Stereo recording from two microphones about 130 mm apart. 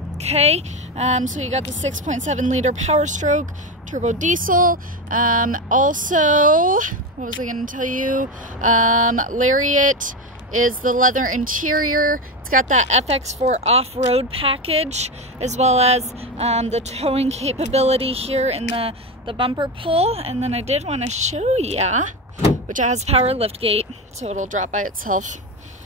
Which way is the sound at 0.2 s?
55° right (ahead or behind).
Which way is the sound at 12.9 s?
55° right (ahead or behind).